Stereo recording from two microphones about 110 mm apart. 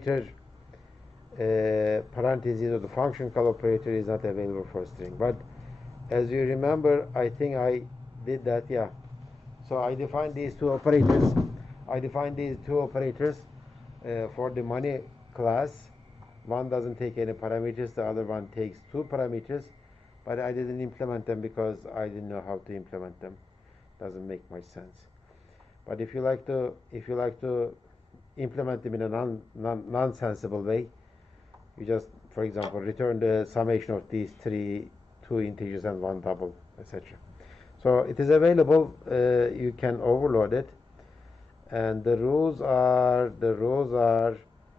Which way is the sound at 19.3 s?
Centre (ahead or behind).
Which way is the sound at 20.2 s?
20° left (ahead or behind).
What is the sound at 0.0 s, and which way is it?
Speech, centre (ahead or behind).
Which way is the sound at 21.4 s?
Centre (ahead or behind).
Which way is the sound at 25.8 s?
5° left (ahead or behind).